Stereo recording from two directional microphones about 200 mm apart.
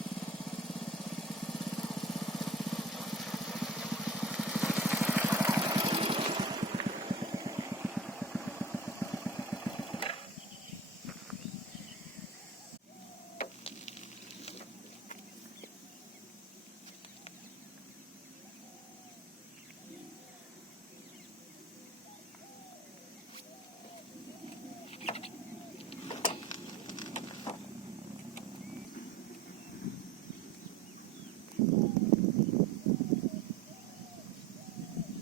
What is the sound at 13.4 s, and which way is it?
Printer, 35° left (ahead or behind).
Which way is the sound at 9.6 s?
20° left (ahead or behind).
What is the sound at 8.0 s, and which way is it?
Vehicle, centre (ahead or behind).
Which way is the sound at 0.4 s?
Centre (ahead or behind).